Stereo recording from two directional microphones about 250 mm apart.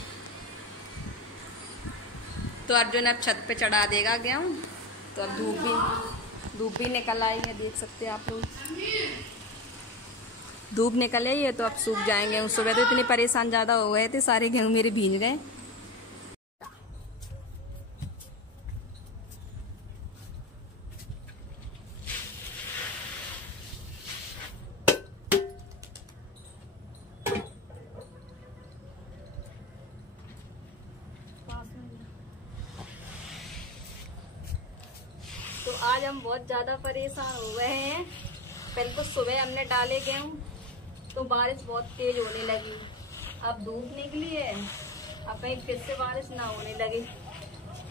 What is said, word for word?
तो अर्जुन अब छत पे चढ़ा देगा गेहूँ। तो अब धूप भी धूप भी निकल आई है, देख सकते हैं आप लोग, धूप निकल आई है। तो अब सूख जाएंगे। सुबह तो इतने परेशान ज़्यादा हो गए थे, सारे गेहूँ मेरे भीग गए। तो आज हम बहुत ज़्यादा परेशान हो गए हैं। पहले तो सुबह हमने डाले गेहूँ तो बारिश बहुत तेज होने लगी, अब धूप निकली है, अब कहीं फिर से बारिश ना होने लगी।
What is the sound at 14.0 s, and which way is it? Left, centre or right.
A woman's voice, left.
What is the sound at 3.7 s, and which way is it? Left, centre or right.
A woman's voice, centre.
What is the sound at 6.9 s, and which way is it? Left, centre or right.
A woman's voice, centre.